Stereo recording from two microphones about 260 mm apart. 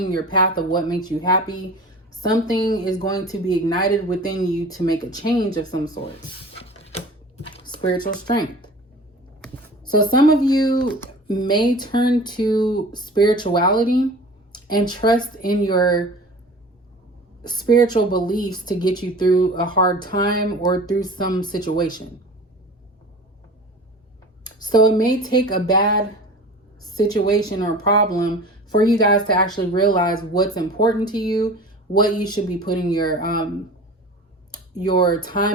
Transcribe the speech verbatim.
your path of what makes you happy. Something is going to be ignited within you to make a change of some sort. Spiritual strength. So some of you may turn to spirituality and trust in your spiritual beliefs to get you through a hard time or through some situation. So it may take a bad situation or problem for you guys to actually realize what's important to you, what you should be putting your um your time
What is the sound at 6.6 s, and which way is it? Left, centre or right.
Mechanisms, left.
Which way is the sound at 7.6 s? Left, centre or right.
Centre.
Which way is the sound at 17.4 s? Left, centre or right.
Centre.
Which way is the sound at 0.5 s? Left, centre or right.
Centre.